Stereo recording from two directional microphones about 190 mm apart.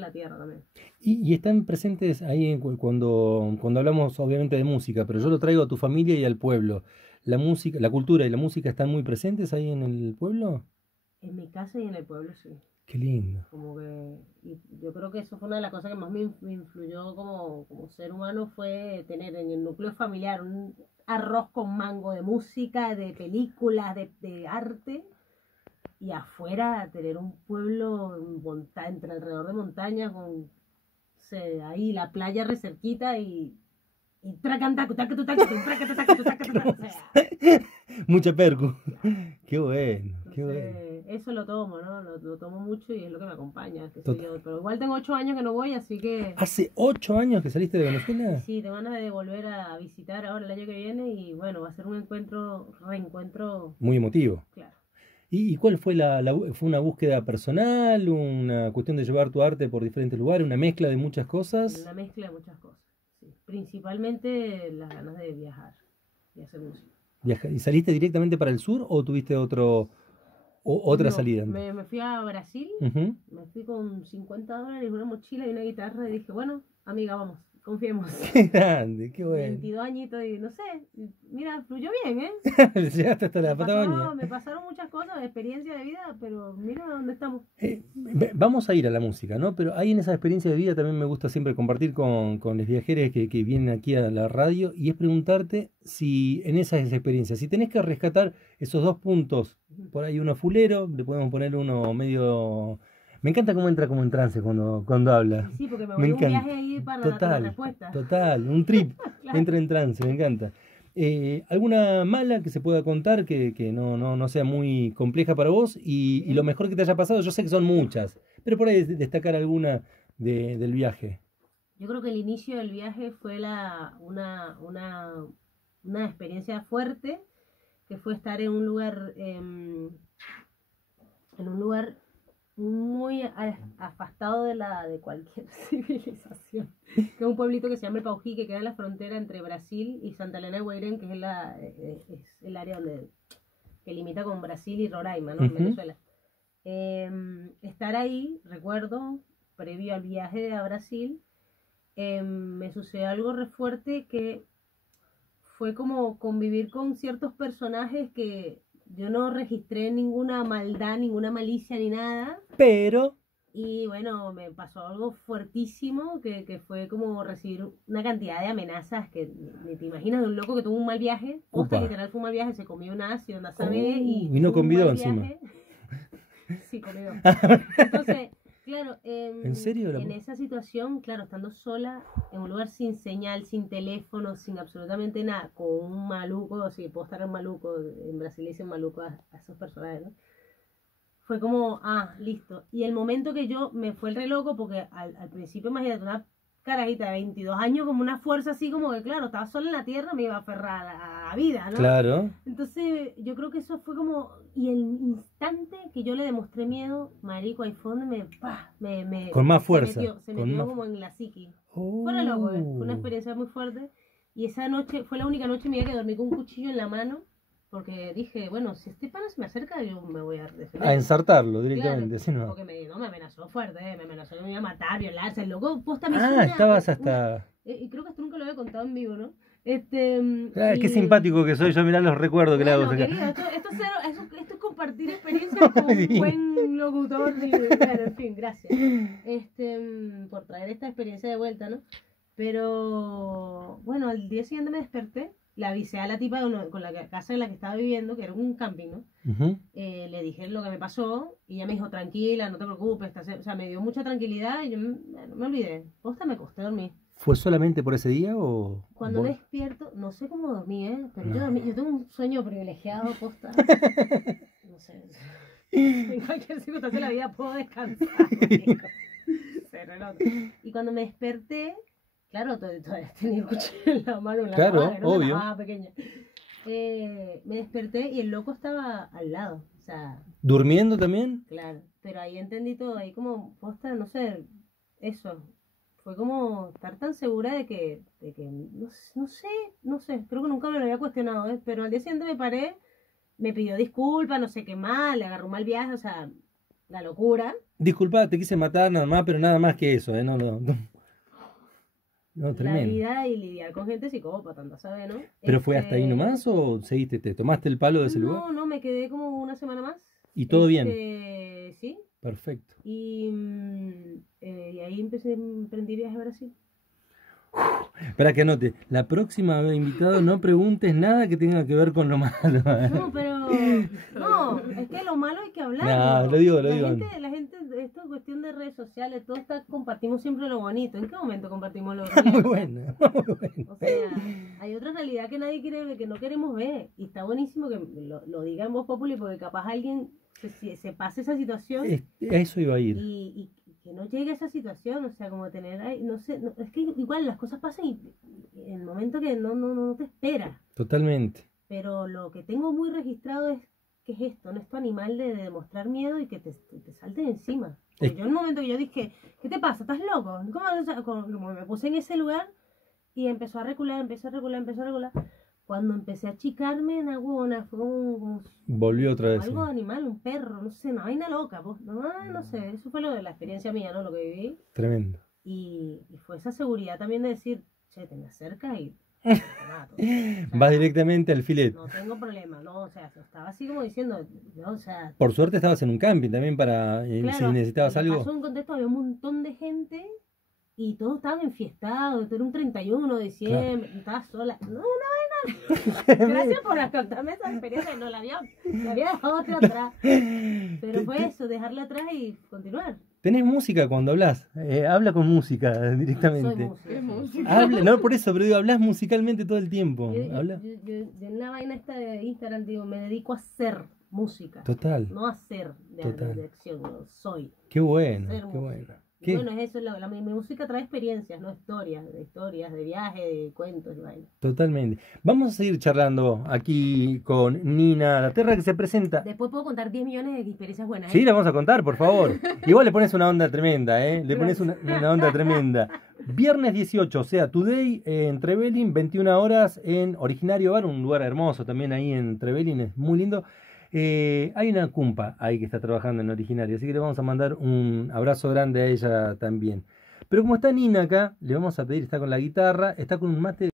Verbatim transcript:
la tierra también. Y, y están presentes ahí cuando, cuando hablamos obviamente de música, pero yo lo traigo a tu familia y al pueblo. ¿La música, la cultura y la música están muy presentes ahí en el pueblo? En mi casa y en el pueblo, sí. Qué lindo. Como que, y yo creo que eso fue una de las cosas que más me, me influyó como, como ser humano, fue tener en el núcleo familiar un arroz con mango de música, de películas, de, de arte, y afuera tener un pueblo monta entre alrededor de montañas, con se, ahí la playa re cerquita y... y mucha percu. Qué bueno, entonces, qué bueno. Eso lo tomo, ¿no? Lo, lo tomo mucho y es lo que me acompaña. Qué sé yo. Pero igual tengo ocho años que no voy, así que... ¿Hace ocho años que saliste de Venezuela? Sí, tengo ganas de volver a visitar ahora el año que viene y bueno, va a ser un encuentro, reencuentro... Muy emotivo. Claro. ¿Y, y cuál fue la, la... fue una búsqueda personal, una cuestión de llevar tu arte por diferentes lugares, una mezcla de muchas cosas? Una mezcla de muchas cosas, sí. Principalmente las ganas de viajar y hacer música. ¿Y saliste directamente para el sur o tuviste otro... O otra no, salida? Me, me fui a Brasil, uh-huh. me fui con cincuenta dólares, una mochila y una guitarra y dije, bueno, amiga, vamos, confiemos. Qué grande, qué bueno. veintidós añitos y no sé, mira, fluyó bien, ¿eh? Llegaste hasta la Patagonia. Me pasaron muchas cosas, de experiencia de vida, pero mira dónde estamos. Eh, vamos a ir a la música, ¿no? Pero ahí en esa experiencia de vida también me gusta siempre compartir con, con los viajeros que, que vienen aquí a la radio y es preguntarte si en esas experiencias, si tenés que rescatar esos dos puntos, por ahí uno fulero, le podemos poner uno medio... Me encanta cómo entra como en trance cuando, cuando habla. Sí, porque me voy me un viaje ahí para total, la respuesta. Total, un trip, claro. Entra en trance, me encanta. Eh, ¿Alguna mala que se pueda contar que, que no, no, no sea muy compleja para vos? Y, y lo mejor que te haya pasado, yo sé que son muchas, pero por ahí destacar alguna de, del viaje. Yo creo que el inicio del viaje fue la, una, una, una experiencia fuerte, que fue estar en un lugar, eh, en un lugar muy afastado de la de cualquier civilización, que es un pueblito que se llama El Paují, que queda en la frontera entre Brasil y Santa Helena de Guairén, que es, la, es el área donde, que limita con Brasil y Roraima, ¿no? En uh-huh. Venezuela. Eh, estar ahí, recuerdo, previo al viaje a Brasil, eh, me sucedió algo re fuerte que fue como convivir con ciertos personajes que yo no registré ninguna maldad, ninguna malicia ni nada. Pero... Y bueno, me pasó algo fuertísimo que, que fue como recibir una cantidad de amenazas que ni te imaginas, de un loco que tuvo un mal viaje. Posta, literal fue un mal viaje, se comió un ácido, anda a saber, oh, y... Y no convidó encima. Sí, convidó. Entonces... Claro, eh, ¿en serio? En esa situación, claro, estando sola, en un lugar sin señal, sin teléfono, sin absolutamente nada, con un maluco, si puedo estar en maluco, en Brasil le dicen maluco a, a esos personajes, ¿no? Fue como, ah, listo. Y el momento que yo me fue el re loco, porque al, al principio, imagínate, una carajita de veintidós años, como una fuerza así, como que claro, estaba sola en la tierra, me iba a aferrar a la vida, ¿no? Claro. Entonces, yo creo que eso fue como, y el instante que yo le demostré miedo, marico, ahí fue donde me, ¡pah! me, me con más fuerza. Se metió, se metió más... como en la psiqui. Oh. Fue loco, ¿eh? Fue una experiencia muy fuerte, y esa noche, fue la única noche en mi vida que dormí con un cuchillo en la mano, porque dije, bueno, si este pana se me acerca, yo me voy a defender. A ensartarlo directamente, claro, no. Porque me, no, me amenazó fuerte, eh, me amenazó que me iba a matar, violarse, el loco, posta me Ah, estabas una, hasta... Y eh, creo que esto nunca lo había contado en vivo, ¿no? Este, ah, y... Qué simpático que soy, yo mirá los recuerdos que bueno, le hago. Querido, esto, esto, es cero, esto, esto es compartir experiencias con un buen locutor, y, bueno, en fin, gracias este, por traer esta experiencia de vuelta, ¿no? Pero bueno, al día siguiente me desperté, le avisé a la tipa con la casa en la que estaba viviendo, que era un camping, ¿no? Uh-huh. eh, le dije lo que me pasó y ella me dijo, tranquila, no te preocupes, o sea, me dio mucha tranquilidad y yo me, me olvidé. Posta, me costé dormir. ¿Fue solamente por ese día o...? Cuando vos... despierto, no sé cómo dormí, ¿eh? Pero no. yo, dormí, yo tengo un sueño privilegiado, posta. No sé. En cualquier circunstancia de la vida puedo descansar. Y cuando me desperté, claro, todavía tenía el cuchillo en la mano, en la claro, mano, era obvio. Una pequeña. Eh, me desperté y el loco estaba al lado. O sea, ¿durmiendo también? Claro, pero ahí entendí todo, ahí como, posta, no sé, eso. Fue como estar tan segura de que, de que no, no sé, no sé, creo que nunca me lo había cuestionado, ¿eh? Pero al día siguiente me paré, me pidió disculpas, no sé qué más, le agarró mal viaje, o sea, la locura. Disculpa, te quise matar nada más, pero nada más que eso, ¿eh? No, no, no. No, tremendo. La vida y lidiar con gente psicópata, tanto sabe, ¿no? ¿Pero este... fue hasta ahí nomás o seguiste, te tomaste el palo de ese no, lugar? No, no, me quedé como una semana más. ¿Y todo este... bien? Sí. Perfecto. Y, eh, y ahí empecé, emprendí viaje a Brasil. Espera que anote, la próxima invitado no preguntes nada que tenga que ver con lo malo. No, pero no, es que lo malo hay que hablar. No, lo digo, lo la digo. Gente, la gente, esto es cuestión de redes sociales, todo está, compartimos siempre lo bonito. ¿En qué momento compartimos lo bonito? Muy bueno, muy bueno. O sea, hay otra realidad que nadie quiere ver, que no queremos ver. Y está buenísimo que lo, lo diga en voz popular, porque capaz alguien se, se pase esa situación. Es, eso iba a ir. Y, y que no llegue a esa situación, o sea, como tener ahí, no sé, no, es que igual las cosas pasan y, y en el momento que no, no, no te espera. Totalmente. Pero lo que tengo muy registrado es que es esto, no es tu animal de, de demostrar miedo y que te, te, te salten encima. Porque es... yo en un momento que yo dije, ¿qué te pasa? ¿Estás loco? ¿Cómo? O sea, como, como me puse en ese lugar y empezó a recular, empezó a recular, empezó a recular. Cuando empecé a achicarme en agua, fue como, como volvió otra vez. Algo sí. Animal, un perro, no sé, una vaina loca. Pues, no, no sé, eso fue lo de la experiencia mía, ¿no? Lo que viví. Tremendo. Y, y fue esa seguridad también de decir, che, te me acercas y te mato. O sea, va directamente al filete. No tengo problema, no, o sea, estaba así como diciendo, no, o sea... Por suerte estabas en un camping también para, claro, si necesitabas algo. Pasó un contexto, había un montón de gente... Y todos estaban enfiestados, era un treinta y uno de diciembre, claro. Estaba sola. No, no, no. Gracias por contarme esa experiencia, no la había, la había dejado atrás. Pero fue eso, dejarla atrás y continuar. Tenés música cuando hablas, eh, habla con música directamente. No soy música. Habla, no, por eso, pero digo, hablas musicalmente todo el tiempo. Yo, ¿habla? Yo, yo, yo en la vaina esta de Instagram digo, me dedico a hacer música. Total. No a hacer de, de, de acción, no, soy. Qué bueno, qué música. Bueno. ¿Qué? Bueno, es eso, la, la, mi música trae experiencias, no historias, de historias, de viajes, de cuentos y vaina. Totalmente. Vamos a seguir charlando aquí con Nina Laterra, que se presenta. Después puedo contar diez millones de experiencias buenas, ¿eh? Sí, la vamos a contar, por favor. Igual le pones una onda tremenda, ¿eh? Le pones una, una onda tremenda. Viernes dieciocho, o sea, Today en Trevelin, veintiuna horas en Originario Bar, un lugar hermoso también ahí en Trevelin, es muy lindo. Eh, hay una cumpa ahí que está trabajando en Originario, así que le vamos a mandar un abrazo grande a ella también. Pero como está Nina acá, le vamos a pedir, está con la guitarra, está con un mate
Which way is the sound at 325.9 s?
35° right (ahead or behind).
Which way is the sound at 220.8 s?
25° right (ahead or behind).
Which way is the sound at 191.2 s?
10° right (ahead or behind).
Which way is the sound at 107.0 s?
35° right (ahead or behind).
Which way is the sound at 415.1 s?
15° right (ahead or behind).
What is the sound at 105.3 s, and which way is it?
Speech, 40° right (ahead or behind).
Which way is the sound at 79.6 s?
15° right (ahead or behind).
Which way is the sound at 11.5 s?
15° right (ahead or behind).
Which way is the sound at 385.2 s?
45° right (ahead or behind).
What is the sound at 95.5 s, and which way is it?
Speech, 35° right (ahead or behind).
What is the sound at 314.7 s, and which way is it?
Speech, 10° right (ahead or behind).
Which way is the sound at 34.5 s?
15° right (ahead or behind).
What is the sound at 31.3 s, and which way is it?
Speech, 15° right (ahead or behind).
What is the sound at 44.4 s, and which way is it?
Speech, 10° right (ahead or behind).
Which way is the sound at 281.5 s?
10° right (ahead or behind).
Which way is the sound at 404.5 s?
25° right (ahead or behind).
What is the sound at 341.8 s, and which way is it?
Speech, 45° right (ahead or behind).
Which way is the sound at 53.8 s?
40° right (ahead or behind).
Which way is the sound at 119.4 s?
45° right (ahead or behind).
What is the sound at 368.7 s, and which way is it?
Speech, 45° right (ahead or behind).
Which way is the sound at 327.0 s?
15° right (ahead or behind).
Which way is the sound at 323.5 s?
40° right (ahead or behind).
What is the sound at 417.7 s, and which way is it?
Speech, 40° right (ahead or behind).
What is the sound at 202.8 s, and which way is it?
A woman's voice, 10° right (ahead or behind).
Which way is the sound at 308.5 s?
10° right (ahead or behind).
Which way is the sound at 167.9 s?
15° right (ahead or behind).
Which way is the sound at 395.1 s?
15° right (ahead or behind).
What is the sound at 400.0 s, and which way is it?
Speech, 35° right (ahead or behind).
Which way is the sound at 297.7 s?
40° right (ahead or behind).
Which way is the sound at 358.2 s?
10° right (ahead or behind).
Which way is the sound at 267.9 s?
25° right (ahead or behind).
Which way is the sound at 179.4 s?
45° right (ahead or behind).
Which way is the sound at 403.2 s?
40° right (ahead or behind).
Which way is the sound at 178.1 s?
10° right (ahead or behind).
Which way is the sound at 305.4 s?
50° right (ahead or behind).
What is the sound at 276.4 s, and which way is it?
Finger snapping, 30° right (ahead or behind).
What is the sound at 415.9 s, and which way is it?
Speech, 40° right (ahead or behind).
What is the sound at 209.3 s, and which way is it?
Speech, 45° right (ahead or behind).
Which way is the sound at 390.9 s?
15° right (ahead or behind).